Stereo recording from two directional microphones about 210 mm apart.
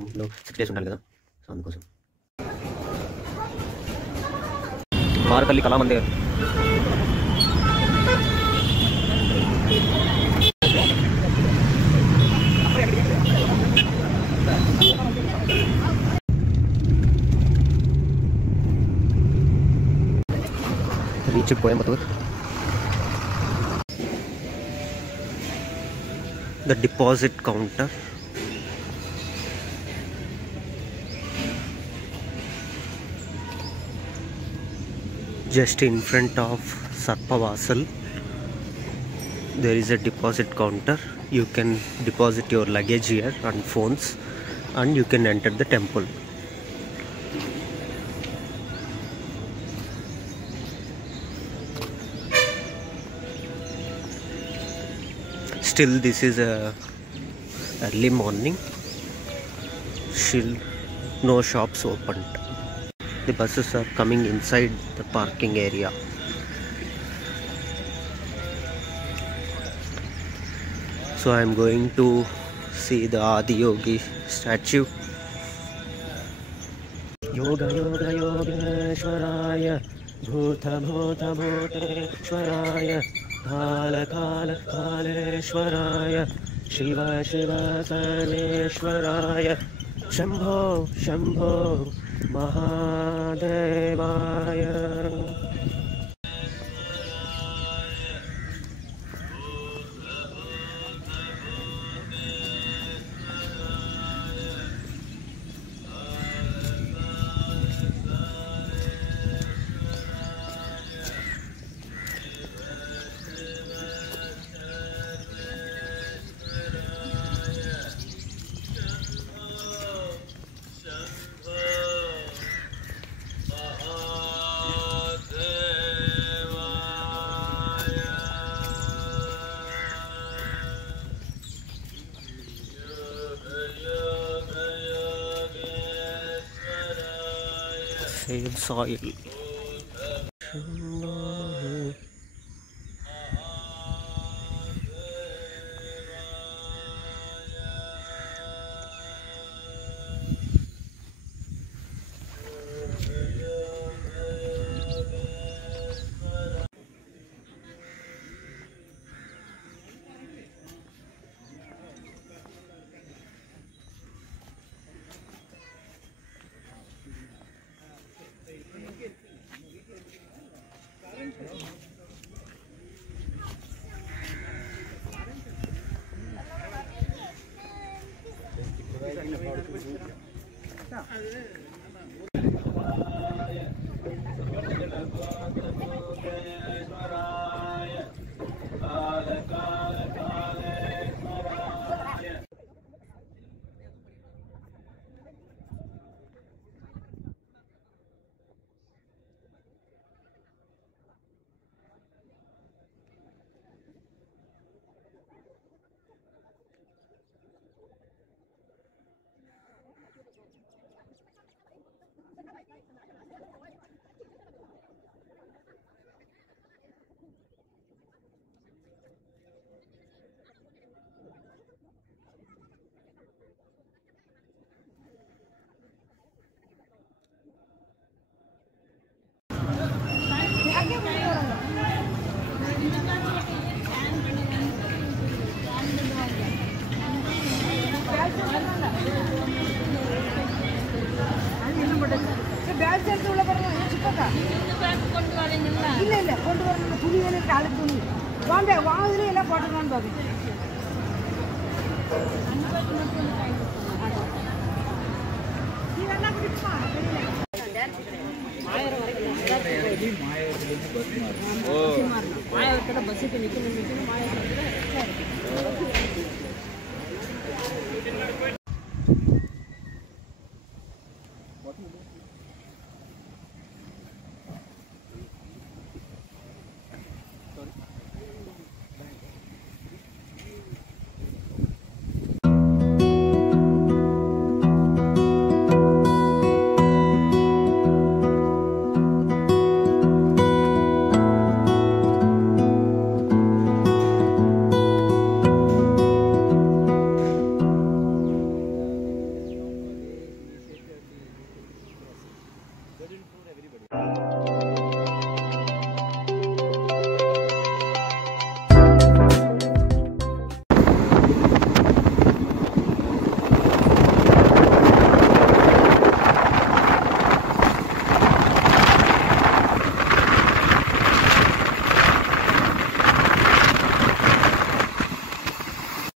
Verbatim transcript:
ఇంట్లో six days ఉండాలి కదా, సో అందుకోసం. మారకల్లి Kalamandir reach Coimbatore. The deposit counter. Just in front of Sarpavasal there is a deposit counter. You can deposit your luggage here and phones, and you can enter the temple. Still this is a early morning, still no shops opened. The buses are coming inside the parking area. So I am going to see the Adiyogi statue. Yoga yoga yogeshwaraya bhuta bhuta bhuteshwaraya kala kala kaleshwaraya shiva shiva sarveshwaraya shambho shambho mahadevaya. Save soil. இல்ல இல்ல கொண்டு வரணும் துணி வேணே கால துணி வாங்க வாங்குதுல எல்லாம் போட்டுறோம் பாரு இதெல்லாம் கிட்டமா ஆயிரம் வரைக்கும் மாயவத்துல பஸ் மாறணும் ஓ மாயவத்துல பஸ்க்கு நிக்கணும் நிக்கணும் மாயவத்துல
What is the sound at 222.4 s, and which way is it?
Bird, 55° right (ahead or behind).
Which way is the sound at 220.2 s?
55° right (ahead or behind).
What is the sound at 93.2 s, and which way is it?
Mantra, 5° right (ahead or behind).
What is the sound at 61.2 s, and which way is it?
Speech, centre (ahead or behind).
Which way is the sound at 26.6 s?
5° left (ahead or behind).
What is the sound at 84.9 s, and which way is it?
Mantra, 10° left (ahead or behind).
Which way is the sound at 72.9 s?
Centre (ahead or behind).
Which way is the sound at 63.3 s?
5° left (ahead or behind).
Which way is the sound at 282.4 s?
Centre (ahead or behind).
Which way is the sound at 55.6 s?
Centre (ahead or behind).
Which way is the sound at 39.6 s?
Centre (ahead or behind).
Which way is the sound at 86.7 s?
5° right (ahead or behind).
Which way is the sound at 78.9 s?
5° right (ahead or behind).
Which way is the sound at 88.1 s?
5° right (ahead or behind).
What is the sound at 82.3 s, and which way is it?
Speech, 5° left (ahead or behind).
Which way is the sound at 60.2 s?
Centre (ahead or behind).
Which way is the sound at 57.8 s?
Centre (ahead or behind).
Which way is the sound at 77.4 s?
10° right (ahead or behind).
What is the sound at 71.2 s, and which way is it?
Speech, centre (ahead or behind).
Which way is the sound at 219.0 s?
55° right (ahead or behind).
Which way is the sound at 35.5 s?
10° left (ahead or behind).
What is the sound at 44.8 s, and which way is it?
Speech, 15° left (ahead or behind).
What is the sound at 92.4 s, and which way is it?
Speech, 5° right (ahead or behind).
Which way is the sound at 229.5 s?
Centre (ahead or behind).